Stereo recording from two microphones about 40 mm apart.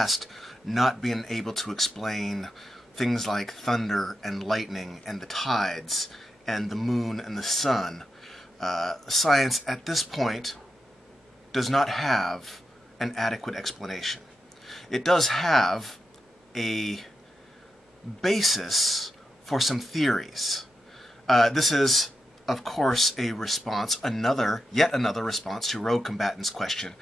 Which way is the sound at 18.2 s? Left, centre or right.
Centre.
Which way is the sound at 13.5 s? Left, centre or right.
Centre.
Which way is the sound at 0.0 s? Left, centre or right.
Centre.